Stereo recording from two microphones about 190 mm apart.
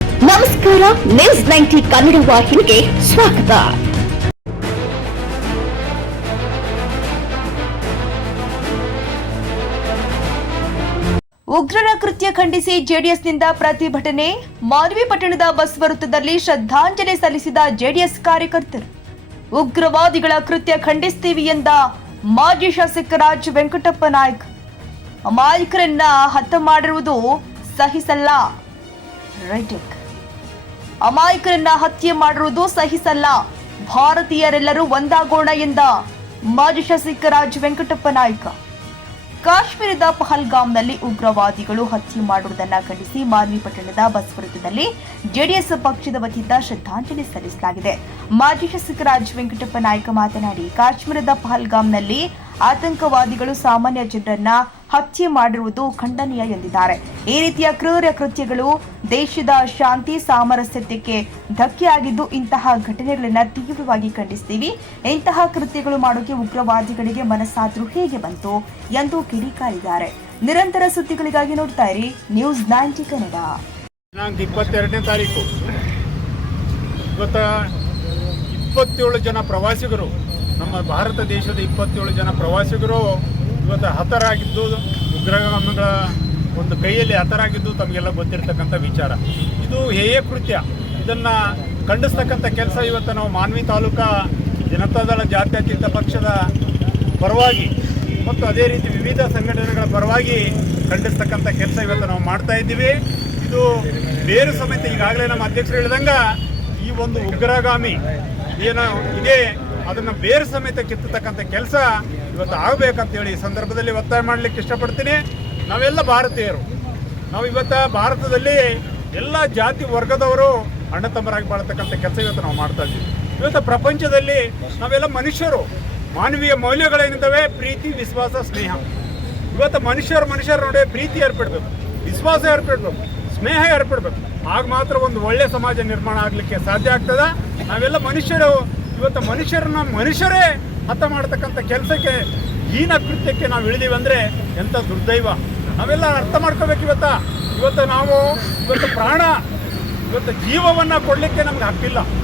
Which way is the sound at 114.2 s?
5° left (ahead or behind).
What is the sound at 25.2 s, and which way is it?
A woman's voice, 5° left (ahead or behind).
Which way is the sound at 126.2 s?
5° left (ahead or behind).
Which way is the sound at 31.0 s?
5° left (ahead or behind).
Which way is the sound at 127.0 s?
5° left (ahead or behind).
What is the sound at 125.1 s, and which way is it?
A man's voice, 25° left (ahead or behind).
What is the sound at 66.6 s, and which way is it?
A woman's voice, 15° left (ahead or behind).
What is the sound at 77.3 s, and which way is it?
Speech, 5° left (ahead or behind).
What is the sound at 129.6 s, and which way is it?
Speech, 5° left (ahead or behind).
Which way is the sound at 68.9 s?
15° left (ahead or behind).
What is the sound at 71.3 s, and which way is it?
A woman's voice, 10° left (ahead or behind).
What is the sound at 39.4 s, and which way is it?
A woman's voice, 5° left (ahead or behind).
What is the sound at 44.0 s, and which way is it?
A woman's voice, 5° left (ahead or behind).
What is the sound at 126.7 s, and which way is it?
A man's voice, 20° left (ahead or behind).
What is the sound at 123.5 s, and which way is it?
Speech, 10° left (ahead or behind).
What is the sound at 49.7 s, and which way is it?
A woman's voice, 10° left (ahead or behind).